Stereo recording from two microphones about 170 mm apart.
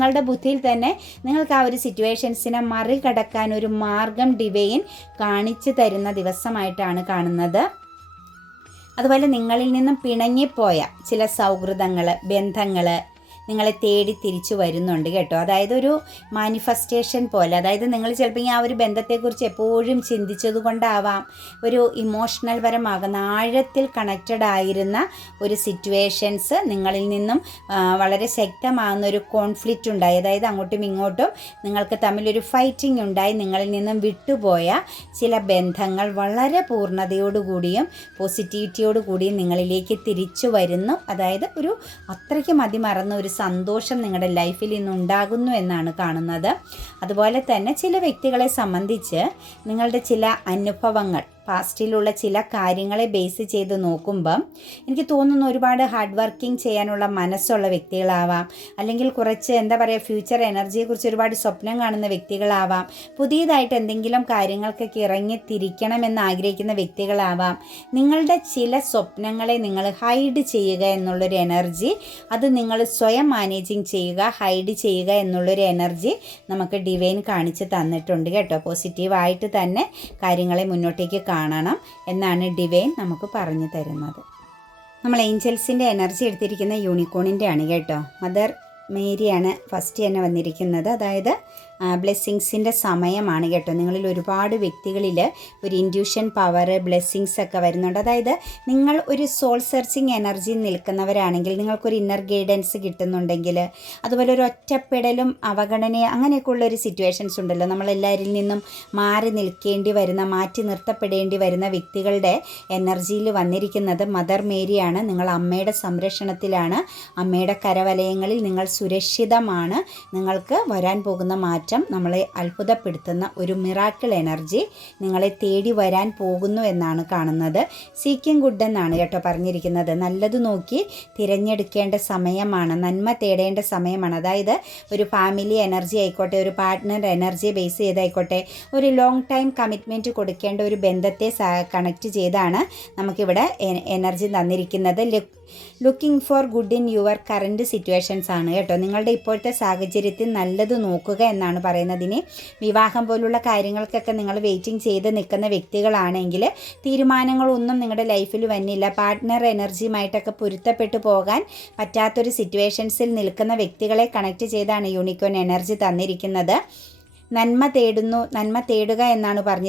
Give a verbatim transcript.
നിങ്ങളുടെ ബുദ്ധിയിൽ തന്നെ നിങ്ങൾക്ക് ആ ഒരു സിറ്റുവേഷൻസിനെ മറികടക്കാൻ ഒരു മാർഗം ഡിവൈൻ കാണിച്ചു തരുന്ന ദിവസമായിട്ടാണ് കാണുന്നത്. അതുപോലെ നിങ്ങളിൽ നിന്നും പിണങ്ങിപ്പോയ ചില സൗഹൃദങ്ങൾ, ബന്ധങ്ങൾ നിങ്ങളെ തേടി തിരിച്ചു വരുന്നുണ്ട് കേട്ടോ. അതായത് ഒരു മാനിഫെസ്റ്റേഷൻ പോലെ, അതായത് നിങ്ങൾ ചിലപ്പോൾ ആ ഒരു ബന്ധത്തെക്കുറിച്ച് എപ്പോഴും ചിന്തിച്ചത് കൊണ്ടാവാം ഒരു ഇമോഷണൽ പരമാകുന്ന ആഴത്തിൽ കണക്റ്റഡ് ആയിരുന്ന ഒരു സിറ്റുവേഷൻസ് നിങ്ങളിൽ നിന്നും വളരെ ശക്തമാകുന്ന ഒരു കോൺഫ്ലിക്റ്റ് ഉണ്ടായി. അതായത് അങ്ങോട്ടും ഇങ്ങോട്ടും നിങ്ങൾക്ക് തമ്മിലൊരു ഫൈറ്റിംഗ് ഉണ്ടായി. നിങ്ങളിൽ നിന്നും വിട്ടുപോയ ചില ബന്ധങ്ങൾ വളരെ പൂർണ്ണതയോടുകൂടിയും പോസിറ്റിവിറ്റിയോടുകൂടിയും നിങ്ങളിലേക്ക് തിരിച്ചു വരുന്നു. അതായത് ഒരു അത്രയ്ക്ക് മതിമറന്ന ഒരു സന്തോഷം നിങ്ങളുടെ ലൈഫിൽ ഇന്ന് ഉണ്ടാകുന്നു എന്നാണ് കാണുന്നത്. അതുപോലെ തന്നെ ചില വ്യക്തികളെ സംബന്ധിച്ച് നിങ്ങളുടെ ചില അനുഭവങ്ങൾ, പാസ്റ്റിലുള്ള ചില കാര്യങ്ങളെ ബേസ് ചെയ്ത് നോക്കുമ്പം എനിക്ക് തോന്നുന്നു ഒരുപാട് ഹാർഡ് വർക്കിംഗ് ചെയ്യാനുള്ള മനസ്സുള്ള വ്യക്തികളാവാം, അല്ലെങ്കിൽ കുറച്ച് എന്താ പറയുക ഫ്യൂച്ചർ എനർജിയെക്കുറിച്ച് ഒരുപാട് സ്വപ്നം കാണുന്ന വ്യക്തികളാവാം, പുതിയതായിട്ട് എന്തെങ്കിലും കാര്യങ്ങൾക്കൊക്കെ ഇറങ്ങി തിരിക്കണമെന്ന് ആഗ്രഹിക്കുന്ന വ്യക്തികളാവാം. നിങ്ങളുടെ ചില സ്വപ്നങ്ങളെ നിങ്ങൾ ഹൈഡ് ചെയ്യുക എന്നുള്ളൊരു എനർജി, അത് നിങ്ങൾ സ്വയം മാനേജിങ് ചെയ്യുക, ഹൈഡ് ചെയ്യുക എന്നുള്ളൊരു എനർജി നമുക്ക് ഡിവൈൻ കാണിച്ച് തന്നിട്ടുണ്ട് കേട്ടോ. പോസിറ്റീവായിട്ട് തന്നെ കാര്യങ്ങളെ മുന്നോട്ടേക്ക് കാണണം എന്നാണ് ഡിവൈൻ നമുക്ക് പറഞ്ഞു തരുന്നത്. നമ്മൾ ഏഞ്ചൽസിൻ്റെ എനർജി എടുത്തിരിക്കുന്ന യൂണിക്കോണിൻ്റെ ആണ് കേട്ടോ. മദർ മേരിയാണ് ഫസ്റ്റ് തന്നെ വന്നിരിക്കുന്നത്. അതായത് ബ്ലെസ്സിങ്സിൻ്റെ സമയമാണ് കേട്ടോ. നിങ്ങളിൽ ഒരുപാട് വ്യക്തികളിൽ ഒരു ഇൻഡ്യൂഷൻ പവർ, ബ്ലെസ്സിങ്സ് ഒക്കെ വരുന്നുണ്ട്. അതായത് നിങ്ങൾ ഒരു സോൾ സെർച്ചിങ് എനർജി നിൽക്കുന്നവരാണെങ്കിൽ, നിങ്ങൾക്കൊരു ഇന്നർ ഗൈഡൻസ് കിട്ടുന്നുണ്ടെങ്കിൽ, അതുപോലെ ഒരു ഒറ്റപ്പെടലും അവഗണനയും അങ്ങനെയൊക്കെ ഉള്ളൊരു സിറ്റുവേഷൻസ് ഉണ്ടല്ലോ, നമ്മളെല്ലാവരിൽ നിന്നും മാറി നിൽക്കേണ്ടി വരുന്ന, മാറ്റി നിർത്തപ്പെടേണ്ടി വരുന്ന വ്യക്തികളുടെ എനർജിയിൽ വന്നിരിക്കുന്നത് മദർ മേരിയാണ്. നിങ്ങൾ അമ്മയുടെ സംരക്ഷണത്തിലാണ്, അമ്മയുടെ കരവലയങ്ങളിൽ നിങ്ങൾ സുരക്ഷിതമാണ്. നിങ്ങൾക്ക് വരാൻ പോകുന്ന മാറ്റം നമ്മളെ അത്ഭുതപ്പെടുത്തുന്ന ഒരു മിറാക്കിൾ എനർജി നിങ്ങളെ തേടി വരാൻ പോകുന്നു എന്നാണ് കാണുന്നത്. സീക്കിംഗ് ഗുഡ് എന്നാണ് കേട്ടോ പറഞ്ഞിരിക്കുന്നത്. നല്ലത് നോക്കി തിരഞ്ഞെടുക്കേണ്ട സമയമാണ്, നന്മ തേടേണ്ട സമയമാണ്. അതായത് ഒരു ഫാമിലി എനർജി ആയിക്കോട്ടെ, ഒരു പാർട്ട്ണർ എനർജിയെ ബേസ് ചെയ്തായിക്കോട്ടെ, ഒരു ലോങ് ടൈം കമ്മിറ്റ്മെൻറ്റ് കൊടുക്കേണ്ട ഒരു ബന്ധത്തെ കണക്ട് ചെയ്താണ് നമുക്കിവിടെ എനർജി തന്നിരിക്കുന്നത്. Looking for good in your current situations ആണ് കേട്ടോ. നിങ്ങളുടെ ഇപ്പോഴത്തെ സാഹചര്യത്തിൽ നല്ലത് നോക്കുക എന്നാണ് പറയുന്നത്. ഇനി വിവാഹം പോലുള്ള കാര്യങ്ങൾക്കൊക്കെ നിങ്ങൾ വെയിറ്റിംഗ് ചെയ്ത് നിൽക്കുന്ന വ്യക്തികളാണെങ്കിൽ തീരുമാനങ്ങളൊന്നും നിങ്ങളുടെ ലൈഫിൽ വന്നില്ല, പാർട്ട്ണർ എനർജിയുമായിട്ടൊക്കെ പൊരുത്തപ്പെട്ടു പോകാൻ പറ്റാത്തൊരു സിറ്റുവേഷൻസിൽ നിൽക്കുന്ന വ്യക്തികളെ കണക്ട് ചെയ്താണ് യൂണിക്കോൺ എനർജി തന്നിരിക്കുന്നത്. നന്മ തേടുന്നു, നന്മ തേടുക എന്നാണ് പറഞ്ഞത്.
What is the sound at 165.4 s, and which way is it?
A woman's voice, 20° left (ahead or behind).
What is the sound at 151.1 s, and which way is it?
A woman's voice, centre (ahead or behind).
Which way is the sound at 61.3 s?
15° left (ahead or behind).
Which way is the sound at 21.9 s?
Centre (ahead or behind).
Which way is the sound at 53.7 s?
15° left (ahead or behind).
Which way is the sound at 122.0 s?
5° left (ahead or behind).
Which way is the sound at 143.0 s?
20° left (ahead or behind).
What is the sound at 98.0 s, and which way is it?
Speech, 15° left (ahead or behind).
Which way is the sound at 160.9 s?
20° left (ahead or behind).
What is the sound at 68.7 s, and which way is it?
A woman's voice, 15° left (ahead or behind).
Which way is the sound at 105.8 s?
5° left (ahead or behind).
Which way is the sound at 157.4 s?
20° left (ahead or behind).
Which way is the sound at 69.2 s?
Centre (ahead or behind).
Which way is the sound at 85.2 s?
5° right (ahead or behind).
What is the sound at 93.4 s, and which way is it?
Speech, centre (ahead or behind).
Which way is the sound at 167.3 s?
Centre (ahead or behind).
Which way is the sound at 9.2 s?
Centre (ahead or behind).